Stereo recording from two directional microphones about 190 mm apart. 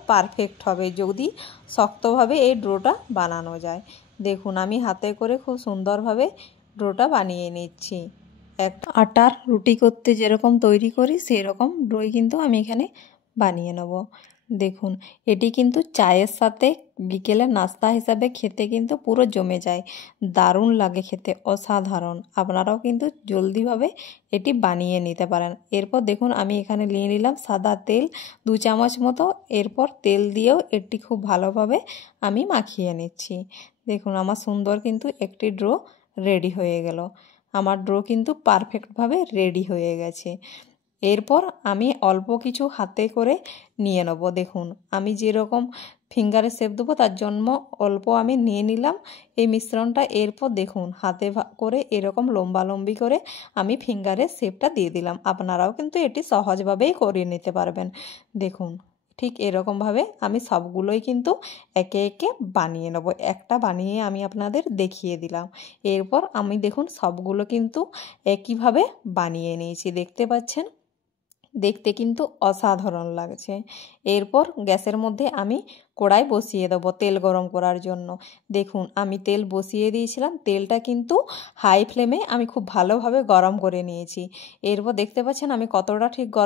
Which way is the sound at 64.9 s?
35° left (ahead or behind).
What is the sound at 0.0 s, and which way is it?
A woman's voice, 30° left (ahead or behind).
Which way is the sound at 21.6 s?
40° left (ahead or behind).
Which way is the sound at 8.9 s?
50° left (ahead or behind).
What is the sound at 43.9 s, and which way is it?
Speech, 35° left (ahead or behind).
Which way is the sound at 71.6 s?
35° left (ahead or behind).